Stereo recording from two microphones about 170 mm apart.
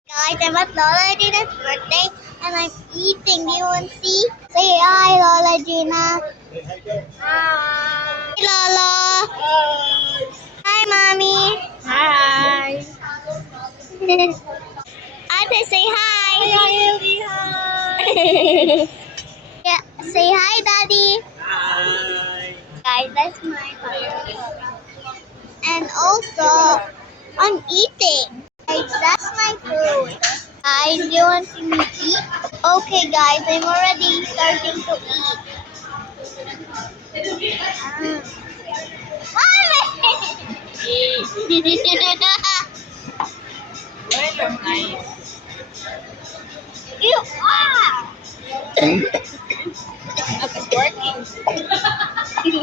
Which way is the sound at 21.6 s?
25° right (ahead or behind).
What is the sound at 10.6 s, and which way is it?
Child singing, 10° left (ahead or behind).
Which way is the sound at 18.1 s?
10° left (ahead or behind).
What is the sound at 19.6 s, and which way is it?
Child singing, 45° left (ahead or behind).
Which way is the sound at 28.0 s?
5° left (ahead or behind).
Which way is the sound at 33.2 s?
Centre (ahead or behind).